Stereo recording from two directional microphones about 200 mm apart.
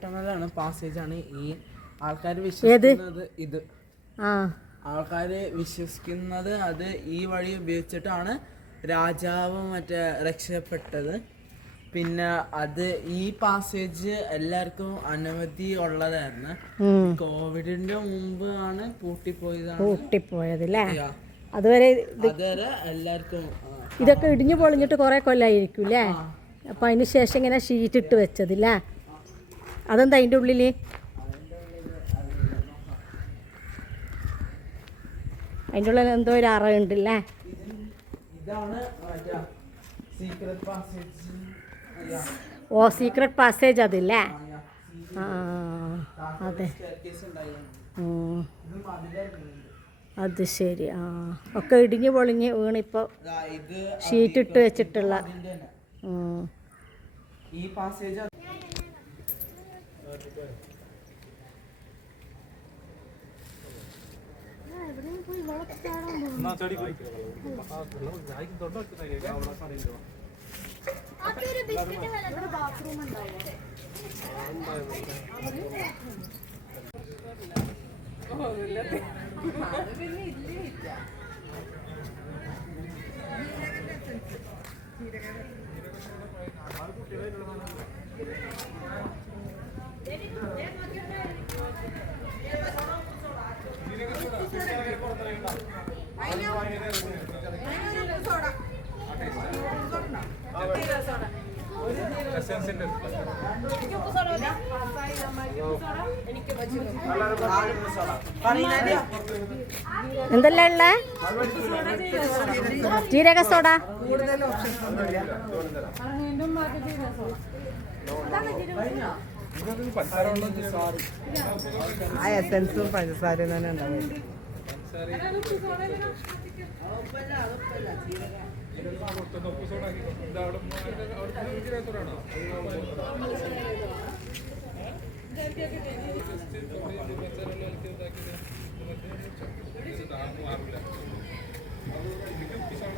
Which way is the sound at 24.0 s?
15° left (ahead or behind).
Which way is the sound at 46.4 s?
Centre (ahead or behind).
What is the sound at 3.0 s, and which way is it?
Speech, 25° right (ahead or behind).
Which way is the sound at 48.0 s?
5° left (ahead or behind).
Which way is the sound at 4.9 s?
30° right (ahead or behind).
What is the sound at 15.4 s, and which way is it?
Mantra, 90° left.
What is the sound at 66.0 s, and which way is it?
Speech, 40° left (ahead or behind).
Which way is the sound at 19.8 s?
5° left (ahead or behind).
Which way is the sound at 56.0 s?
10° left (ahead or behind).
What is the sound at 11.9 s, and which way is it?
Speech, 5° right (ahead or behind).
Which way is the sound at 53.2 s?
45° left (ahead or behind).